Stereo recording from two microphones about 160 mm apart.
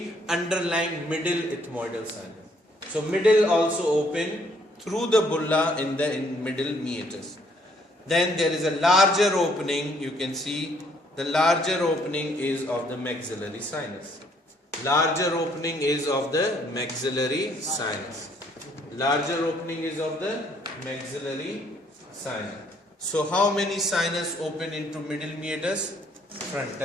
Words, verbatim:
underlying middle ethmoidal sinus. So middle also open through the bulla in the in middle meatus. Then there is a larger opening. You can see the larger opening is of the maxillary sinus. Larger opening is of the maxillary sinus. Larger opening is of the maxillary sinus. So how many sinus open into middle meatus? Frontal.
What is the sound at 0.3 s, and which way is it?
A man's voice, 5° right (ahead or behind).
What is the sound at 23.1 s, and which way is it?
A man's voice, 5° left (ahead or behind).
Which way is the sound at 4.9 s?
5° left (ahead or behind).